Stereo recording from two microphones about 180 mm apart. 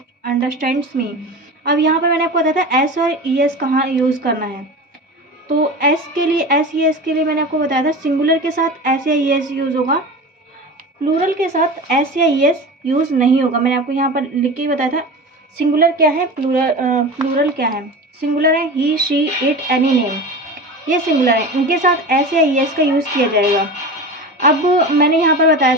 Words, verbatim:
Understands मी। अब यहाँ पर मैंने आपको बताया था एस और ई एस कहाँ यूज़ करना है, तो एस के लिए एस ई एस के लिए मैंने आपको बताया था सिंगुलर के साथ एस या ई एस यूज़ होगा, प्लूरल के साथ एस या ई एस यूज़ नहीं होगा। मैंने आपको यहाँ पर लिख के ही बताया था सिंगुलर क्या है, प्लूरल प्लूरल क्या है। सिंगुलर है ही शी इट एनी नेम, ये सिंगुलर है, इनके साथ एस या ई एस का यूज़ किया जाएगा। अब मैंने यहाँ पर बताया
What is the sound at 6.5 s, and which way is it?
A woman's voice, 55° right (ahead or behind).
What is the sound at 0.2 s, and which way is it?
A woman's voice, 55° right (ahead or behind).